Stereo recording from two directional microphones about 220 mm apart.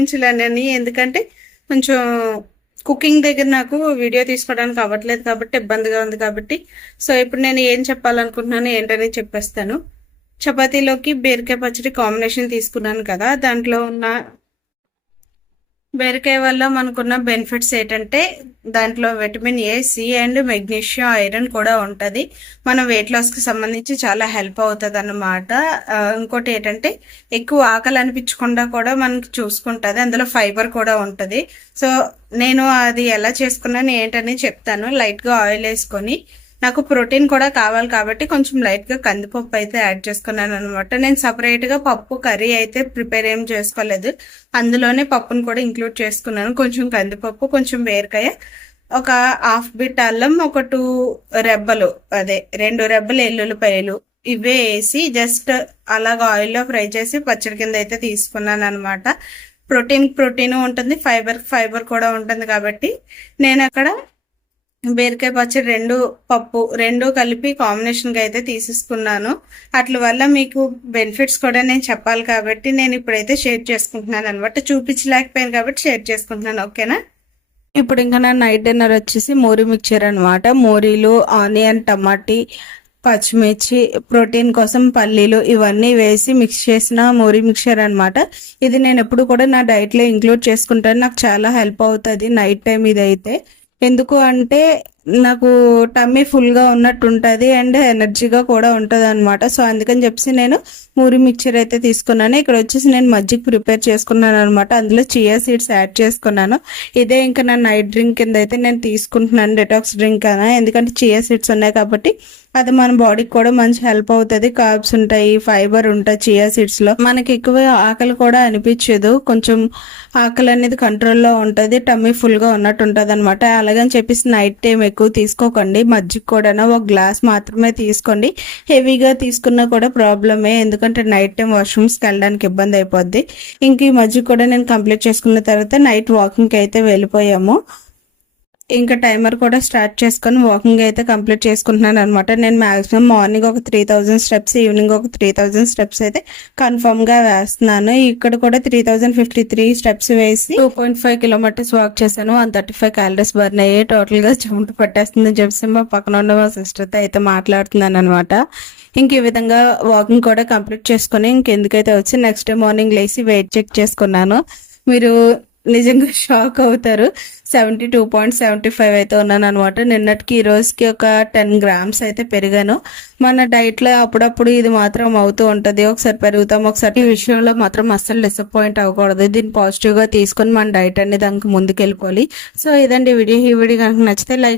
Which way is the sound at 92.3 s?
45° left (ahead or behind).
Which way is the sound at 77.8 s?
45° left (ahead or behind).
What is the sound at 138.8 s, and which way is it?
Speech, 40° left (ahead or behind).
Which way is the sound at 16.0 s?
5° right (ahead or behind).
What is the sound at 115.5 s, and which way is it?
Speech, 40° left (ahead or behind).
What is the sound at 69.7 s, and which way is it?
A woman's voice, centre (ahead or behind).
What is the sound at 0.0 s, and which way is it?
A woman's voice, centre (ahead or behind).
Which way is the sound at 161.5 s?
45° left (ahead or behind).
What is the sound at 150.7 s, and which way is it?
Speech, 50° left (ahead or behind).